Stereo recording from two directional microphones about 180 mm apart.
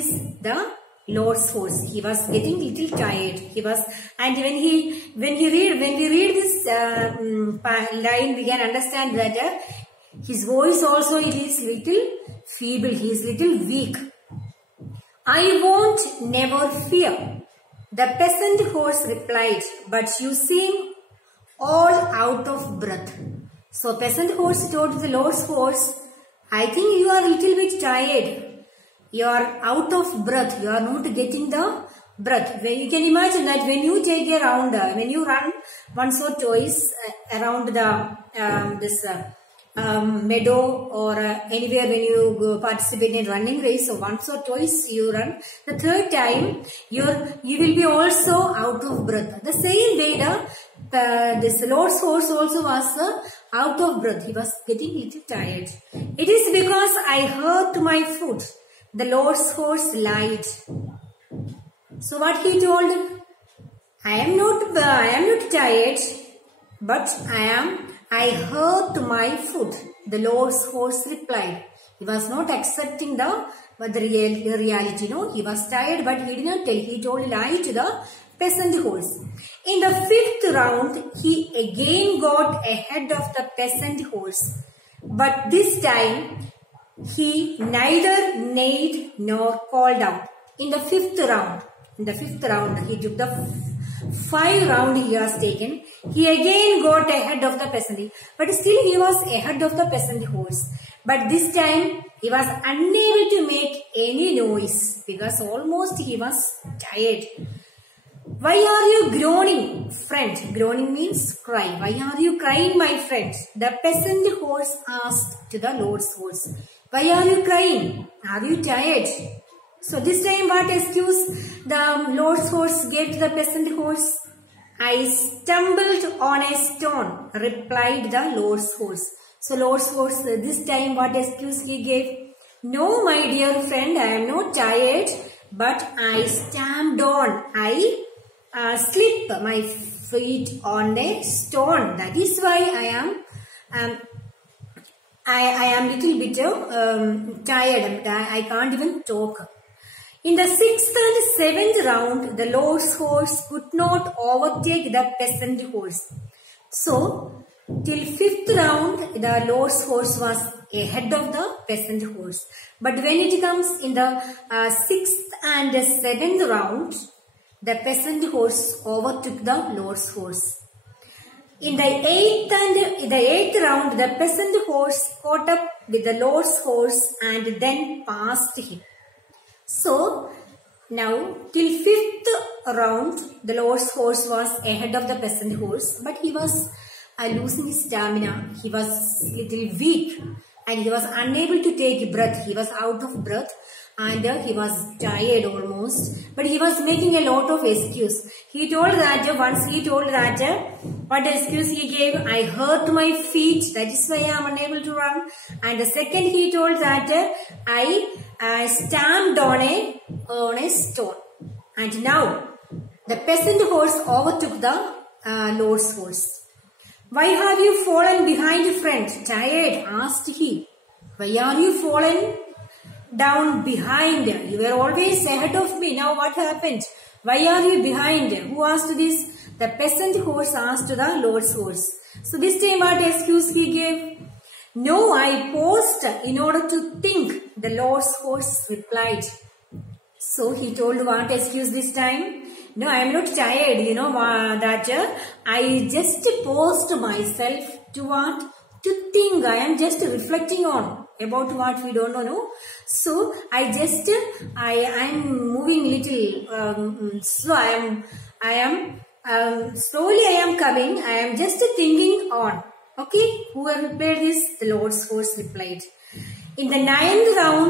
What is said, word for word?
the Lord's force. He was getting little tired. He was, and when he, when he read, when we read this uh, line, we can understand that uh, his voice also it is little feeble. He is little weak. I won't never fear, the peasant horse replied, but you seem all out of breath. So peasant horse told the Lord's horse, I think you are a little bit tired. You are out of breath. You are not getting the breath. You can imagine that when you take a round, when you run once or twice around the um, this uh, um, meadow or uh, anywhere when you go participate in running race, so once or twice you run, the third time you you will be also out of breath. The same way the uh, this Lord's horse also was uh, out of breath. He was getting a little tired. It is because I hurt my foot. The Lord's horse lied. So what he told? I am not, uh, I am not tired, but I am, I hurt my foot. The Lord's horse replied. He was not accepting the, but the real, reality. No, he was tired, but he did not tell. He told lie to the peasant horse. In the fifth round, he again got ahead of the peasant horse, but this time he neither neighed nor called out. In the fifth round, in the fifth round, he took the five round he has taken. He again got ahead of the peasant, but still he was ahead of the peasant horse. But this time he was unable to make any noise because almost he was tired. Why are you groaning, friend? Groaning means cry. Why are you crying, my friend? The peasant horse asked to the Lord's horse. Why are you crying? Are you tired? So this time what excuse the Lord's horse gave to the peasant horse? I stumbled on a stone, replied the Lord's horse. So Lord's horse this time what excuse he gave? No, my dear friend, I am not tired, but I stamped on. I uh, slipped my feet on a stone. That is why I am um, I, I am little bit um, tired. I, I can't even talk. In the sixth and seventh round, the Lord's horse could not overtake the peasant horse. So, till fifth round, the Lord's horse was ahead of the peasant horse. But when it comes in the uh, sixth and seventh round, the peasant horse overtook the Lord's horse. In the eighth and the eighth round, the peasant horse caught up with the Lord's horse and then passed him. So now till fifth round, the Lord's horse was ahead of the peasant horse, but he was uh, losing his stamina. He was little weak and he was unable to take breath. He was out of breath. And uh, he was tired almost, but he was making a lot of excuse. He told Raja, once he told Raja, what excuse he gave? I hurt my feet, that is why I am unable to run. And the second he told Raja, I uh, stamped on a, on a stone. And now, the peasant horse overtook the uh, Lord's horse. Why have you fallen behind, friend? Tired, asked he. Why are you fallen down behind? You were always ahead of me. Now what happened? Why are you behind? Who asked this? The peasant horse asked the Lord's horse. So this time what excuse he gave? No, I paused in order to think, the Lord's horse replied. So he told what excuse this time? No, I am not tired. You know uh, that uh, I just paused myself to what? To think. I am just reflecting on about what we don't know, no? So I just, I am moving little, um, so I am, I am, um, slowly I am coming, I am just thinking on. Okay, who replied this? The Lord's horse replied. In the ninth round,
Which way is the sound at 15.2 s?
15° right (ahead or behind).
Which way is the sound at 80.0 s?
15° right (ahead or behind).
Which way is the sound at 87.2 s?
15° right (ahead or behind).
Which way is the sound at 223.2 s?
15° right (ahead or behind).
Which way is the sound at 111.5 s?
15° right (ahead or behind).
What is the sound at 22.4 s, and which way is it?
Music, 15° right (ahead or behind).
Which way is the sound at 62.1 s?
15° right (ahead or behind).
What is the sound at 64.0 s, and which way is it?
A woman's voice, 15° right (ahead or behind).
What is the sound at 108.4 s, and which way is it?
A woman's voice, 15° right (ahead or behind).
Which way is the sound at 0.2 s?
10° right (ahead or behind).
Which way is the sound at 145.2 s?
15° right (ahead or behind).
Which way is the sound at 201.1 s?
10° right (ahead or behind).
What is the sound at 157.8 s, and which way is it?
A woman's voice, 15° right (ahead or behind).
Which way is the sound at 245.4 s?
10° right (ahead or behind).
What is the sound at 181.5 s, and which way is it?
A woman's voice, 15° right (ahead or behind).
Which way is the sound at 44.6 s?
15° right (ahead or behind).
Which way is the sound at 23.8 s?
15° right (ahead or behind).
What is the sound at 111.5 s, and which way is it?
Music, 15° right (ahead or behind).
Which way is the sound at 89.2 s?
15° right (ahead or behind).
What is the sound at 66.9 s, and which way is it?
A woman's voice, 15° right (ahead or behind).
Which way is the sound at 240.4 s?
15° right (ahead or behind).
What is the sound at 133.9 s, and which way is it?
A woman's voice, 15° right (ahead or behind).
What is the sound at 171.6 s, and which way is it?
A woman's voice, 15° right (ahead or behind).